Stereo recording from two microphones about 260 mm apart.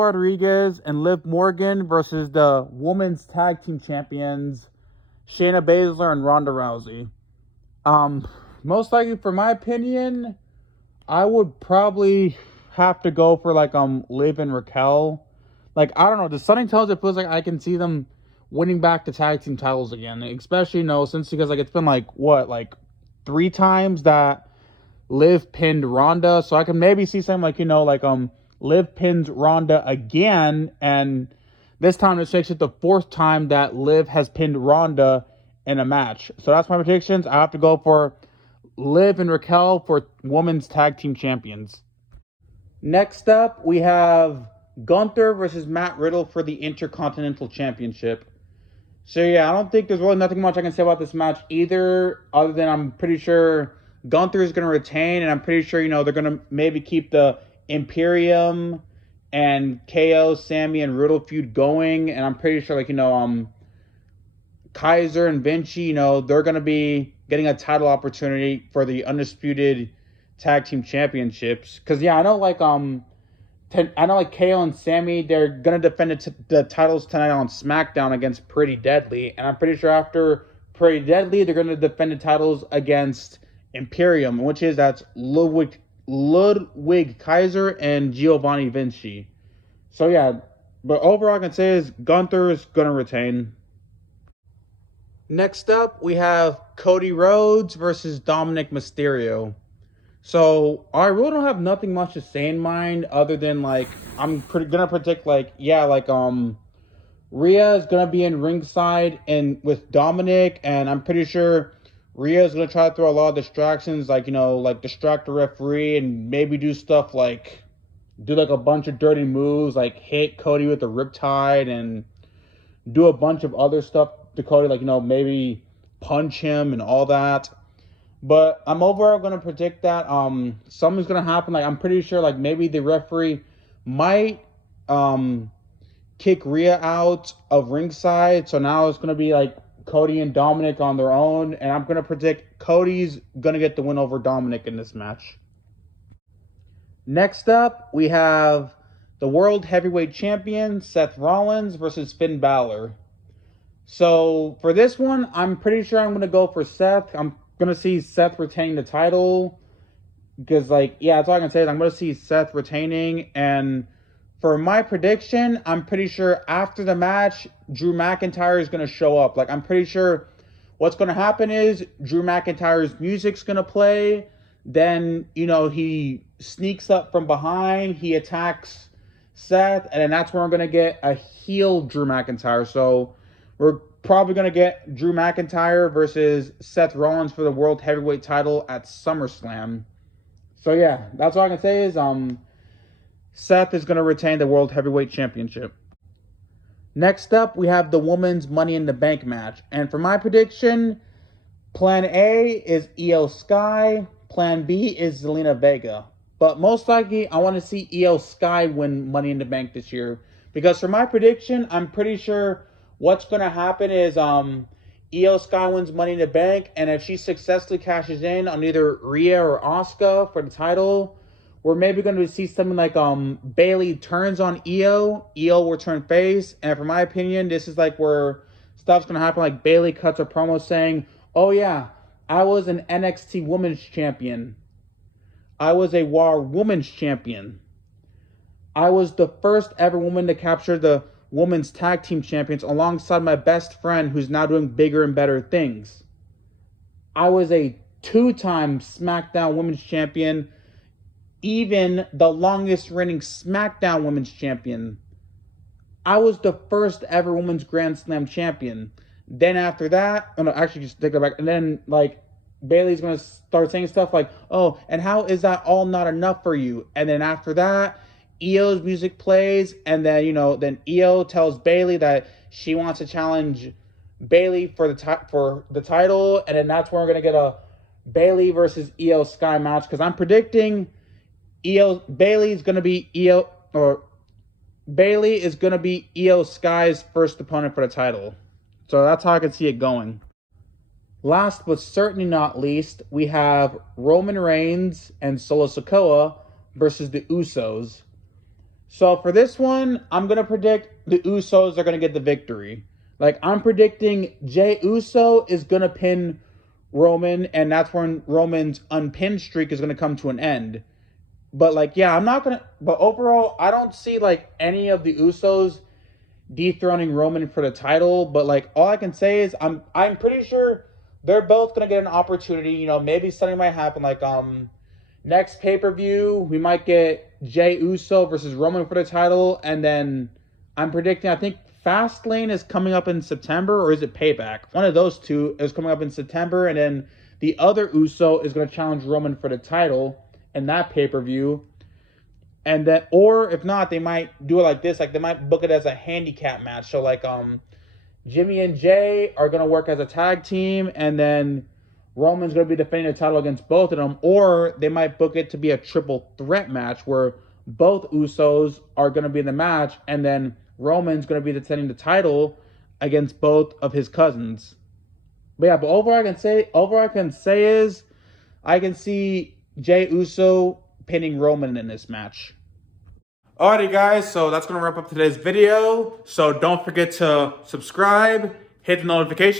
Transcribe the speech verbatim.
Rodriguez and Liv Morgan versus the Women's Tag Team Champions, Shayna Baszler and Ronda Rousey. Um, most likely, for my opinion, I would probably have to go for, like, um Liv and Raquel. Like, I don't know. There's something tells it feels like I can see them winning back the tag team titles again. Especially, you know, since, because, like, it's been, like, what, like, three times that Liv pinned Ronda. So I can maybe see something like, you know, like, um, Liv pins Ronda again, and this time it makes it the fourth time that Liv has pinned Ronda in a match. So that's my predictions. I have to go for Liv and Raquel for Women's Tag Team Champions. Next up, we have Gunther versus Matt Riddle for the Intercontinental Championship. So yeah, I don't think there's really nothing much I can say about this match either, other than I'm pretty sure Gunther is going to retain, and I'm pretty sure, you know, they're going to maybe keep the Imperium and K O, Sammy, and Riddle feud going, and I'm pretty sure, like, you know, um, Kaiser and Vinci, you know, they're going to be getting a title opportunity for the Undisputed Tag Team Championships, because, yeah, I know, like, um, ten, I know, like, K O and Sammy, they're going to defend the, the titles tonight on SmackDown against Pretty Deadly, and I'm pretty sure after Pretty Deadly, they're going to defend the titles against Imperium, which is, that's Ludwig Ludwig Kaiser and Giovanni Vinci. So yeah, but overall I can say is Gunther is going to retain. Next up, we have Cody Rhodes versus Dominic Mysterio. So I really don't have nothing much to say in mind other than, like, I'm pretty gonna predict, like, yeah, like um Rhea is gonna be in ringside and with Dominic, and I'm pretty sure Rhea's going to try to throw a lot of distractions, like, you know, like distract the referee and maybe do stuff like, do like a bunch of dirty moves, like hit Cody with a riptide and do a bunch of other stuff to Cody, like, you know, maybe punch him and all that. But I'm overall going to predict that um something's going to happen. Like, I'm pretty sure, like, maybe the referee might um kick Rhea out of ringside. So now it's going to be like Cody and Dominic on their own, and I'm going to predict Cody's going to get the win over Dominic in this match. Next up, we have the World Heavyweight Champion, Seth Rollins versus Finn Balor. So, for this one, I'm pretty sure I'm going to go for Seth. I'm going to see Seth retaining the title, because, like, yeah, that's all I can say is I'm going to see Seth retaining, and for my prediction, I'm pretty sure after the match, Drew McIntyre is going to show up. Like, I'm pretty sure what's going to happen is Drew McIntyre's music's going to play. Then, you know, he sneaks up from behind. He attacks Seth. And then that's where we're going to get a heel Drew McIntyre. So, we're probably going to get Drew McIntyre versus Seth Rollins for the World Heavyweight title at SummerSlam. So, yeah, that's all I can say is, um... Seth is going to retain the World Heavyweight Championship. Next up, we have the Women's Money in the Bank match. And for my prediction, Plan A is Io Sky. Plan B is Zelina Vega. But most likely, I want to see Io Sky win Money in the Bank this year. Because for my prediction, I'm pretty sure what's going to happen is um, Io Sky wins Money in the Bank. And if she successfully cashes in on either Rhea or Asuka for the title, we're maybe going to see something like um, Bayley turns on Io. Io will turn face. And for my opinion, this is like where stuff's going to happen. Like Bayley cuts a promo saying, oh yeah, I was an N X T Women's Champion. I was a Raw Women's Champion. I was the first ever woman to capture the Women's Tag Team Champions alongside my best friend who's now doing bigger and better things. I was a two-time SmackDown Women's Champion, even the longest reigning SmackDown Women's Champion. I was the first ever Women's Grand Slam Champion. Then after that, oh no, actually just take it back. And then like Bayley's going to start saying stuff like, oh, and how is that all not enough for you? And then after that, Io's music plays. And then, you know, then Io tells Bayley that she wants to challenge Bayley for the ti- for the title. And then that's where we're going to get a Bayley versus Io Sky match. Because I'm predicting Io Bayley's going to be Io, or Bayley is going to be Io Sky's first opponent for the title. So that's how I can see it going. Last but certainly not least, we have Roman Reigns and Solo Sikoa versus the Usos. So for this one, I'm going to predict the Usos are going to get the victory. Like, I'm predicting Jey Uso is going to pin Roman, and that's when Roman's unpinned streak is going to come to an end. But, like, yeah, I'm not going to... But overall, I don't see, like, any of the Usos dethroning Roman for the title. But, like, all I can say is I'm I'm pretty sure they're both going to get an opportunity. You know, maybe something might happen. Like, um, next pay-per-view, we might get Jey Uso versus Roman for the title. And then I'm predicting, I think Fastlane is coming up in September, or is it Payback? One of those two is coming up in September. And then the other Uso is going to challenge Roman for the title in that pay-per-view. And then, or if not, they might do it like this. Like, they might book it as a handicap match. So, like, um, Jimmy and Jay are going to work as a tag team. And then Roman's going to be defending the title against both of them. Or they might book it to be a triple threat match where both Usos are going to be in the match. And then Roman's going to be defending the title against both of his cousins. But yeah, but overall I can say, overall I can say is, I can see Jey Uso pinning Roman in this match. Alrighty guys, so that's going to wrap up today's video. So don't forget to subscribe, hit the notification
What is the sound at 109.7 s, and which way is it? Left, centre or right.
Speech, centre.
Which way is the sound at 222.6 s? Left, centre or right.
Left.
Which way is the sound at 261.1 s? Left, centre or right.
Left.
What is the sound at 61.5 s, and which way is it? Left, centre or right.
Speech, left.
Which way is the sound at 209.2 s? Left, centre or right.
Left.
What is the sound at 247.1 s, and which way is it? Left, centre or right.
Speech, left.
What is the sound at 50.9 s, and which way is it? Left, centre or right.
Speech, centre.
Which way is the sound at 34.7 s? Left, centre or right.
Centre.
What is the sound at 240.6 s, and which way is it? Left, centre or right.
Speech, centre.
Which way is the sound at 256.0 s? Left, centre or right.
Left.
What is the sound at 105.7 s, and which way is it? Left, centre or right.
Speech, left.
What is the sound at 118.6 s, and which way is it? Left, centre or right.
Speech, left.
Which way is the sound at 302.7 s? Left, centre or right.
Left.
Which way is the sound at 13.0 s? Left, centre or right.
Centre.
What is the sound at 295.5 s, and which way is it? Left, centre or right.
Speech, left.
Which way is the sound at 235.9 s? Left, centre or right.
Centre.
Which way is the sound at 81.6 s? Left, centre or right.
Left.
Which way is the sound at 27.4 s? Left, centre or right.
Centre.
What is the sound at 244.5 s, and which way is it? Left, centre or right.
Speech, left.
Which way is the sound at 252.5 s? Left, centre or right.
Centre.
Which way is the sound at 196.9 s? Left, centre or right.
Centre.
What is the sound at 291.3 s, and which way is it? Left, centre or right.
Speech, left.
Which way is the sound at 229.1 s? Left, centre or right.
Centre.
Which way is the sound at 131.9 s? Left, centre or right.
Centre.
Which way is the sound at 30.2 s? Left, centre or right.
Centre.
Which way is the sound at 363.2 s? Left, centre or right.
Centre.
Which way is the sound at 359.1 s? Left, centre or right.
Left.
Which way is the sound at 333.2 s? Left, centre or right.
Centre.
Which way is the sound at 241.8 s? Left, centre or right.
Left.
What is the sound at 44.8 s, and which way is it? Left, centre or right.
A man's voice, centre.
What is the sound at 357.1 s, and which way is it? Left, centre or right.
Speech, left.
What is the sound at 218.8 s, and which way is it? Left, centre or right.
Speech, left.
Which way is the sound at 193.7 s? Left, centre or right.
Centre.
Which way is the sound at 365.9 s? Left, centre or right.
Centre.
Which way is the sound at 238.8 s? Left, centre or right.
Left.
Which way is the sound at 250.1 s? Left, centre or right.
Centre.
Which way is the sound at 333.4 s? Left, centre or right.
Left.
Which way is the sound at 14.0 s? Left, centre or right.
Left.